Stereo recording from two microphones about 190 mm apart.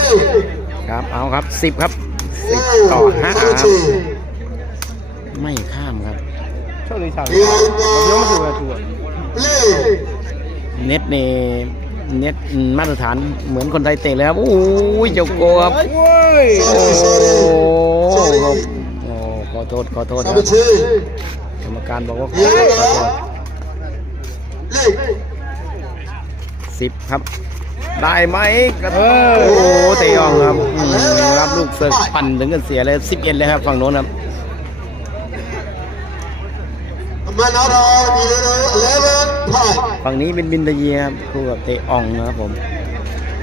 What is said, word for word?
ครับเอาครับสิบครับสิบต่อห้าครับไม่ข้ามครับเน็ตเนเน็ตมาตรฐานเหมือนคนไทยเตะเลยครับโอ้ยเจ้าโกครับโอ้โหขอโทษขอโทษครับกรรมการบอกว่าขอโทษขอโทษสิบครับได้ไหมกระโอ้เตะยองครับรับลูกเสิร์ฟปั่นถึงกันเสียเลยสิบเอ็ดเลยครับฝั่งโน้นครับฝั่งนี้เป็นบินตะเยียครับคู่กับเตะอ่องนะครับผม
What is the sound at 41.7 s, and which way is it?
Speech, 30° left (ahead or behind).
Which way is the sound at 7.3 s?
20° left (ahead or behind).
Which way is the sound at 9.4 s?
15° left (ahead or behind).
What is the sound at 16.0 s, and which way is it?
Speech, 50° left (ahead or behind).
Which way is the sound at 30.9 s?
35° left (ahead or behind).